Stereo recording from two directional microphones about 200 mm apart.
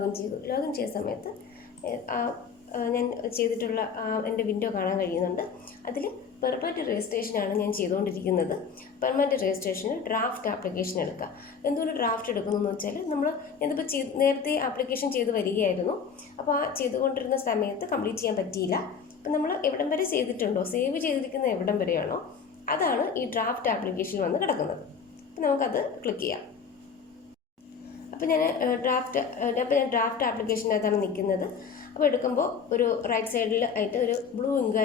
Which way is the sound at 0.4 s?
50° left (ahead or behind).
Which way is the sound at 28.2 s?
45° left (ahead or behind).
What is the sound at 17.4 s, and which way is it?
A woman's voice, 45° left (ahead or behind).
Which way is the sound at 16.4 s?
40° left (ahead or behind).